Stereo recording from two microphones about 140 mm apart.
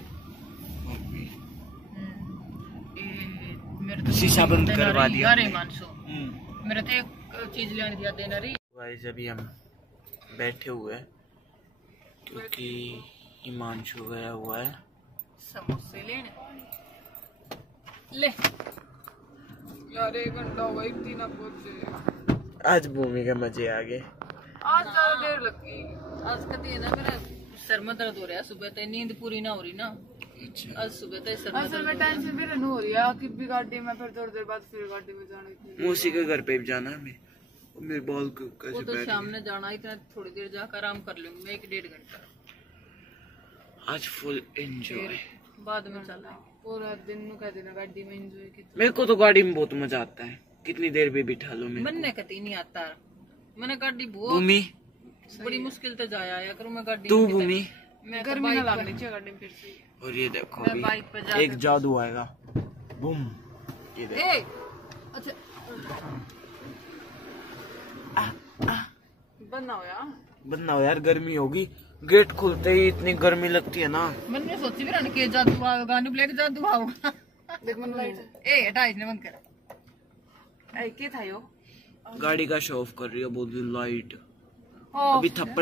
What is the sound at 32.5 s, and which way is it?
A man's voice, 25° right (ahead or behind).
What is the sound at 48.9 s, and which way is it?
A man's voice, 35° left (ahead or behind).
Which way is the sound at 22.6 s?
85° left.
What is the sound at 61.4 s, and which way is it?
Speech, 70° left (ahead or behind).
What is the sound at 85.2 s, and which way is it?
Speech, 60° left (ahead or behind).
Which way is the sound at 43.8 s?
50° left (ahead or behind).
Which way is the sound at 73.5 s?
30° left (ahead or behind).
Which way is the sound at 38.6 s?
10° left (ahead or behind).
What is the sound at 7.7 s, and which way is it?
Speech, 15° left (ahead or behind).